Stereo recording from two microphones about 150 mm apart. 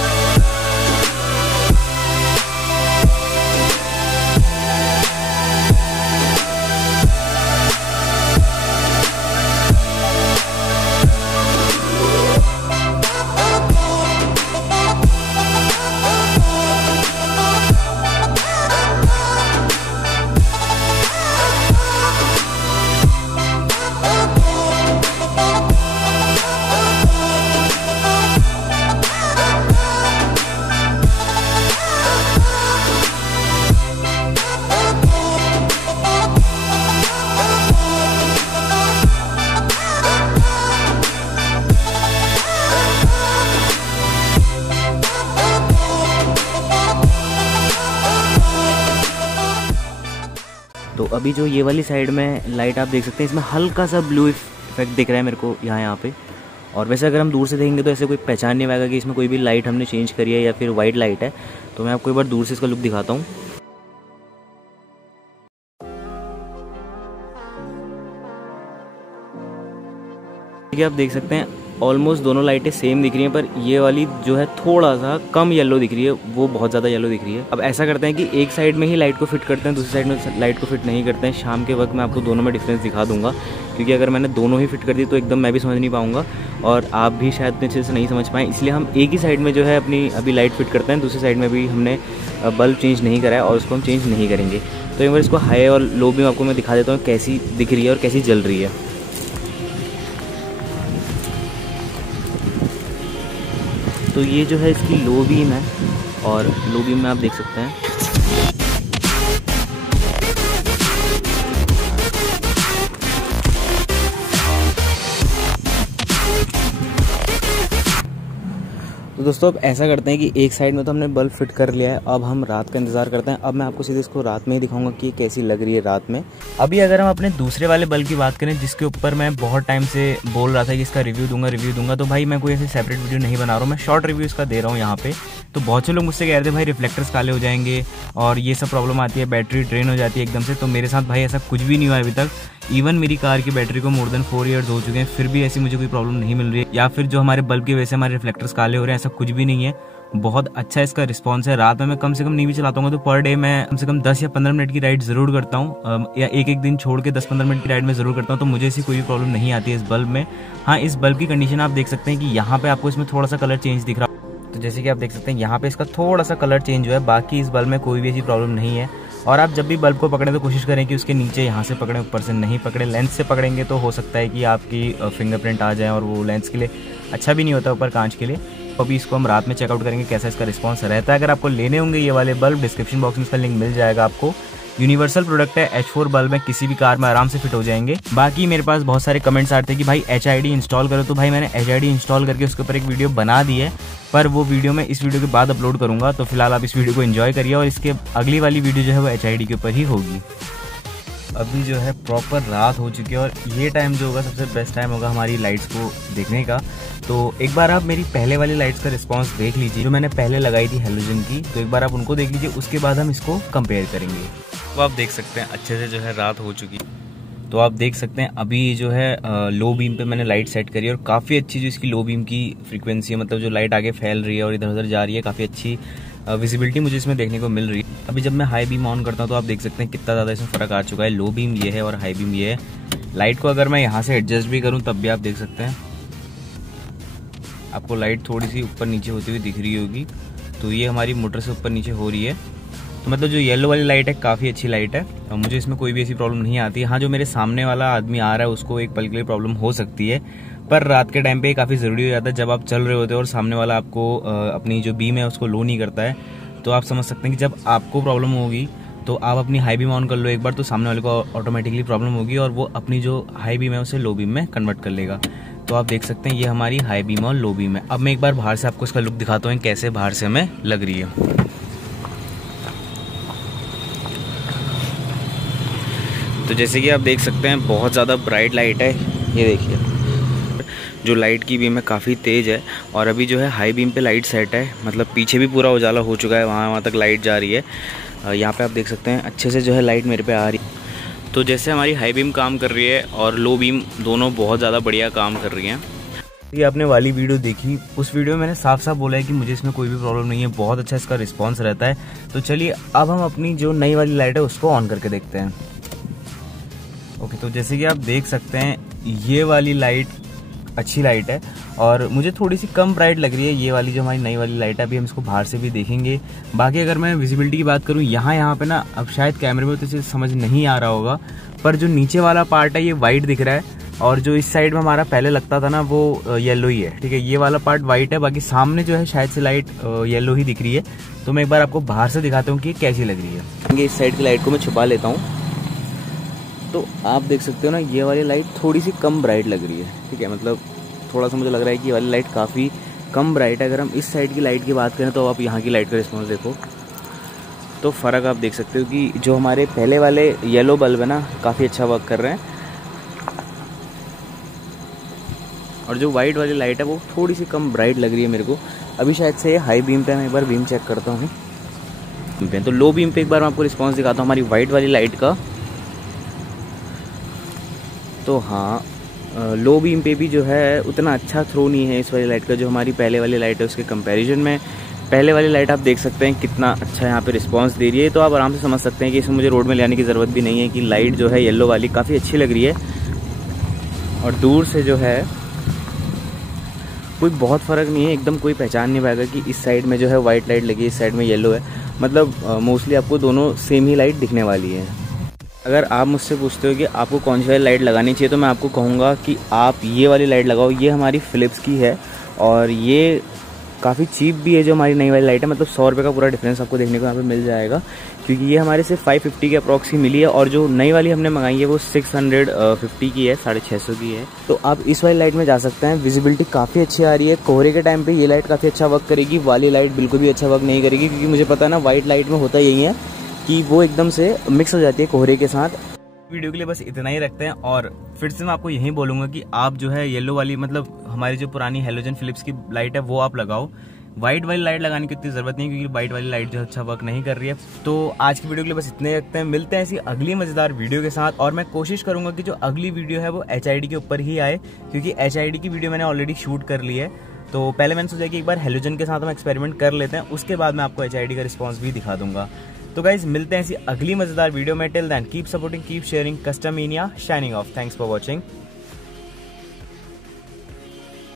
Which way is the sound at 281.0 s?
Centre (ahead or behind).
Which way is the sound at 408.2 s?
15° right (ahead or behind).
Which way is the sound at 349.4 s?
25° right (ahead or behind).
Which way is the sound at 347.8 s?
Centre (ahead or behind).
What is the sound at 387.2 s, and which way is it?
Speech, 5° right (ahead or behind).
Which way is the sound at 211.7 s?
20° left (ahead or behind).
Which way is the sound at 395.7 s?
5° left (ahead or behind).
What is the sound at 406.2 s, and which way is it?
Speech, 5° left (ahead or behind).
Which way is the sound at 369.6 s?
10° left (ahead or behind).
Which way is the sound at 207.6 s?
20° left (ahead or behind).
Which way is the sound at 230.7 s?
5° left (ahead or behind).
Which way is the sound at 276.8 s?
10° right (ahead or behind).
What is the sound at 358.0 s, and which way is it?
Speech, 40° left (ahead or behind).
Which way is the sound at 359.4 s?
15° left (ahead or behind).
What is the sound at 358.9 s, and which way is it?
Speech, 30° left (ahead or behind).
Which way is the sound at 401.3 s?
15° right (ahead or behind).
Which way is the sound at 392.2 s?
10° left (ahead or behind).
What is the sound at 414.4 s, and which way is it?
Speech, 20° left (ahead or behind).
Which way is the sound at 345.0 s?
5° left (ahead or behind).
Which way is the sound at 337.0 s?
30° left (ahead or behind).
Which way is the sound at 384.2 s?
5° right (ahead or behind).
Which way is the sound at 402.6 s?
5° right (ahead or behind).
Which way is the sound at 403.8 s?
15° right (ahead or behind).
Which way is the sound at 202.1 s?
5° left (ahead or behind).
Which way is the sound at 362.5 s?
Centre (ahead or behind).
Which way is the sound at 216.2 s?
5° right (ahead or behind).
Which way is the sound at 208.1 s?
Centre (ahead or behind).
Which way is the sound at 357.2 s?
20° left (ahead or behind).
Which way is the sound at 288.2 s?
15° left (ahead or behind).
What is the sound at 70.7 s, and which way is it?
A man's voice, 5° right (ahead or behind).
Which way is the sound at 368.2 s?
5° left (ahead or behind).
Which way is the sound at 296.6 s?
15° left (ahead or behind).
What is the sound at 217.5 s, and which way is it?
Speech, centre (ahead or behind).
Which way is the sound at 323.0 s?
5° left (ahead or behind).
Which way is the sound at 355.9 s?
5° right (ahead or behind).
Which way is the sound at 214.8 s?
Centre (ahead or behind).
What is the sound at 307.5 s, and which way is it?
Speech, 15° left (ahead or behind).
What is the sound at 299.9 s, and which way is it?
Speech, 5° left (ahead or behind).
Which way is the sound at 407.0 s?
30° left (ahead or behind).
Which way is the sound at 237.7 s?
5° left (ahead or behind).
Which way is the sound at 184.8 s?
5° left (ahead or behind).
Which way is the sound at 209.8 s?
20° left (ahead or behind).